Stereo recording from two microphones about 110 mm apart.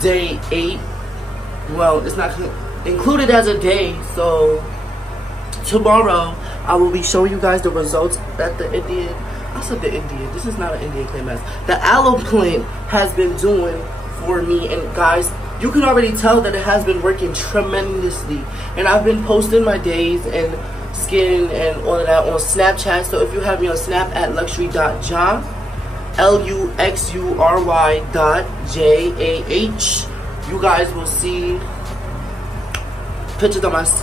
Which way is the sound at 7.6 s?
45° right (ahead or behind).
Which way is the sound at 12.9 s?
20° right (ahead or behind).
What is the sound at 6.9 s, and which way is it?
Speech, 25° right (ahead or behind).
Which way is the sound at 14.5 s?
15° right (ahead or behind).